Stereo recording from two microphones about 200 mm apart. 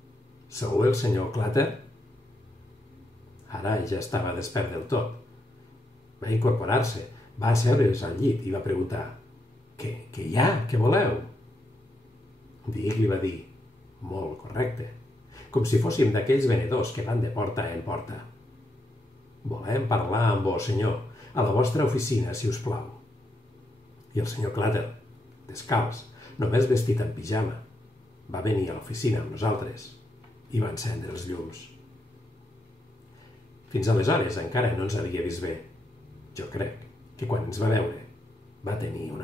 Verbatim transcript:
Segur el senyor Clutter? Ara ja estava despert del tot. Va incorporar-se, va asseure's al llit i va preguntar: «Què, què hi ha? Què voleu?» Dick li va dir: «Molt correcte, com si fóssim d'aquells venedors que van de porta en porta. Volem parlar amb vos, senyor, a la vostra oficina, si us plau». I el senyor Clutter, descalç, només vestit en pijama, va venir a l'oficina amb nosaltres i va encendre els llums. Fins aleshores encara no ens havia vist bé. Jo crec que quan ens va veure va tenir una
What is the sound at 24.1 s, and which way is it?
Speech, 15° left (ahead or behind).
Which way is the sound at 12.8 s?
15° left (ahead or behind).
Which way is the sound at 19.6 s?
15° left (ahead or behind).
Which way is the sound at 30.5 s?
15° left (ahead or behind).